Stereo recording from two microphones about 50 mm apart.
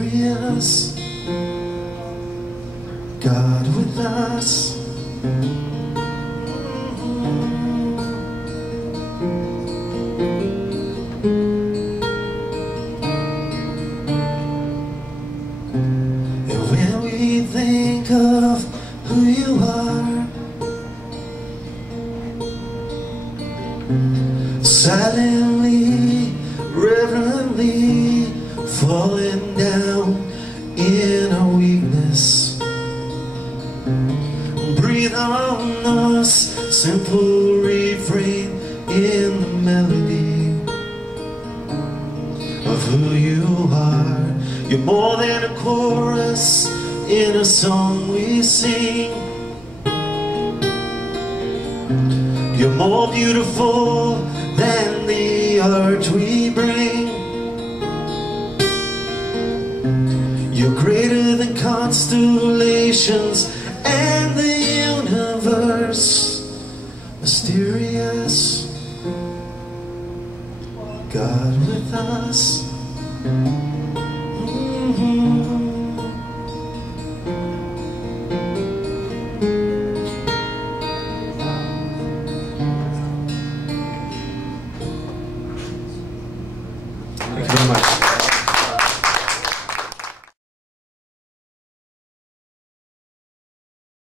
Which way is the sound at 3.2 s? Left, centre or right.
Left.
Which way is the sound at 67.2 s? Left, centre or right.
Left.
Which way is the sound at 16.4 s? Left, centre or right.
Left.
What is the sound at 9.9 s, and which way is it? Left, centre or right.
Music, centre.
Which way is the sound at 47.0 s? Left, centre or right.
Left.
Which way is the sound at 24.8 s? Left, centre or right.
Centre.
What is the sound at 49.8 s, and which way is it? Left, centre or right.
Guitar, left.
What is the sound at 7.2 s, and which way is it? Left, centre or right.
Music, centre.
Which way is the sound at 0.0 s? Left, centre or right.
Left.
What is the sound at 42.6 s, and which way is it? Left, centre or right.
Music, centre.